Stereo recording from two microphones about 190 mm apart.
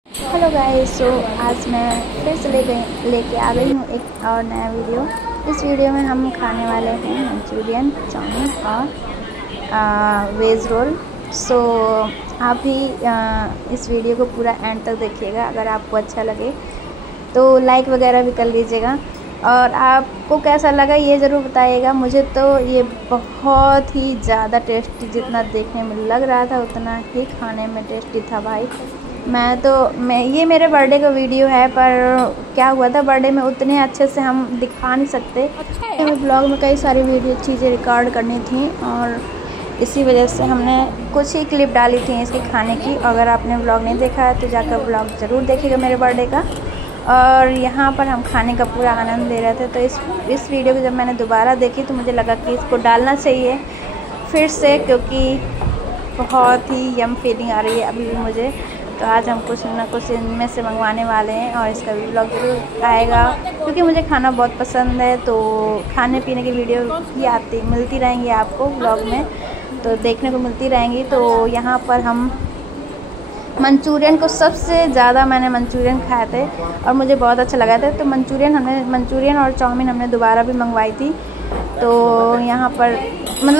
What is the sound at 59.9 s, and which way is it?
A woman's voice, 10° right (ahead or behind).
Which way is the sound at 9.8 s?
15° right (ahead or behind).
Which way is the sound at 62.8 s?
10° right (ahead or behind).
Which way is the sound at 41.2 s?
15° right (ahead or behind).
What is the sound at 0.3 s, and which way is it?
Speech, 15° right (ahead or behind).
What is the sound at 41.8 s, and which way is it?
A woman's voice, 15° right (ahead or behind).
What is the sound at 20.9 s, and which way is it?
A woman's voice, 15° right (ahead or behind).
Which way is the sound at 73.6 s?
15° right (ahead or behind).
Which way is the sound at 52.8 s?
10° right (ahead or behind).